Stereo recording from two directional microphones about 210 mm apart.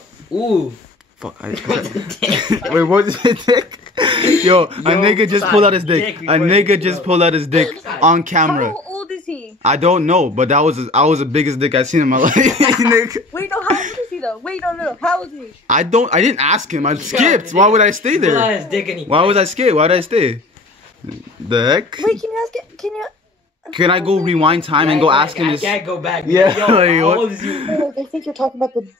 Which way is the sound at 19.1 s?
25° right (ahead or behind).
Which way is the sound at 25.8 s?
Centre (ahead or behind).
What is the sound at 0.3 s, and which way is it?
Speech, 20° left (ahead or behind).